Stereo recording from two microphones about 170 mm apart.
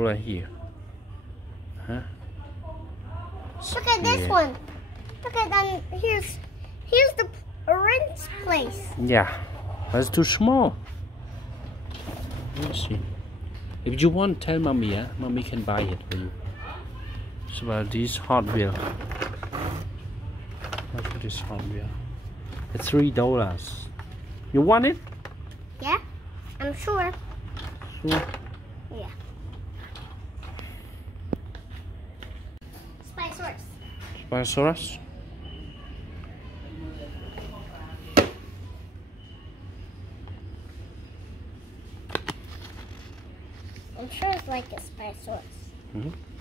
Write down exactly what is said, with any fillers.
Right here. Huh? Look at this yeah. one. Look at that. Here's here's the orange place. Yeah, that's too small. Let me see. If you want, tell mommy. Yeah, mommy can buy it for you. It's about this Hot Wheel. Look at this Hot Wheel. It's three dollars. You want it? Yeah, I'm sure. Sure. Yeah. Spinosaurus. Spinosaurus. I'm sure it's like a Spinosaurus. Mm-hmm.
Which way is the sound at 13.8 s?
35° left (ahead or behind).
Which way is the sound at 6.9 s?
60° left (ahead or behind).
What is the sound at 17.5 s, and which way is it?
Speech, 5° left (ahead or behind).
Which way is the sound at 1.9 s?
10° left (ahead or behind).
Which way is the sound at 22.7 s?
10° left (ahead or behind).